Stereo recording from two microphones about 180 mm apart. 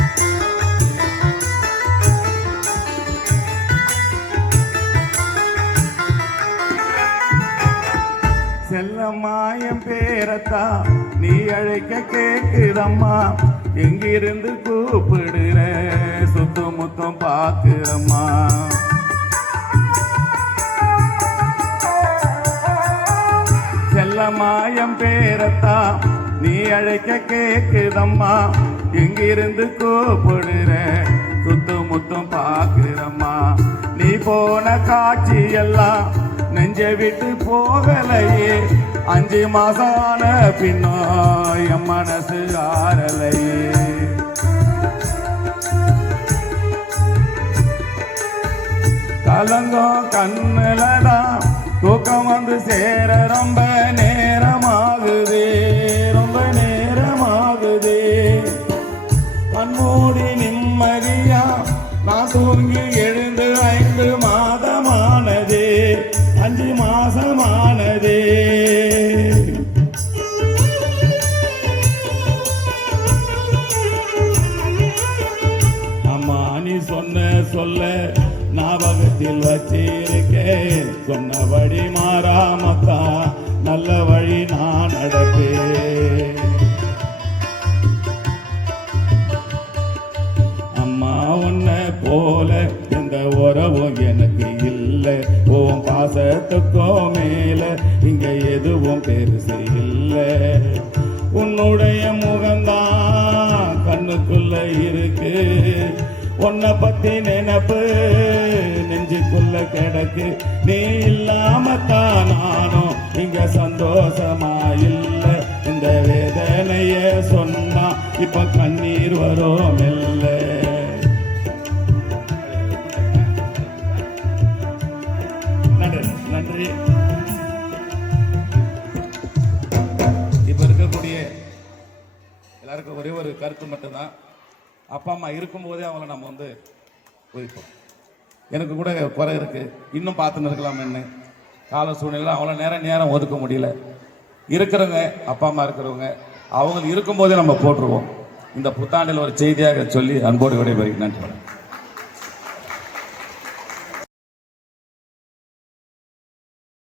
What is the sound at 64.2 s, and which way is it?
Music, 40° right (ahead or behind).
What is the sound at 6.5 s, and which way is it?
Music, 65° right (ahead or behind).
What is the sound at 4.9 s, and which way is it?
Music, 90° right.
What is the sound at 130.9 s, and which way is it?
Music, 90° right.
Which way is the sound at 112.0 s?
40° right (ahead or behind).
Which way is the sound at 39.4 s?
35° right (ahead or behind).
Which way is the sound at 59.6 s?
35° right (ahead or behind).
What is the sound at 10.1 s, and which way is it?
Music, 35° right (ahead or behind).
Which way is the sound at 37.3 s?
35° right (ahead or behind).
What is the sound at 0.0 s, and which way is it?
Music, 85° right.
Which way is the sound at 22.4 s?
30° right (ahead or behind).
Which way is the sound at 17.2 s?
30° right (ahead or behind).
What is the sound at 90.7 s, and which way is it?
Music, 45° right (ahead or behind).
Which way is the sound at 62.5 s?
70° right (ahead or behind).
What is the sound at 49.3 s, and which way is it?
Music, 35° right (ahead or behind).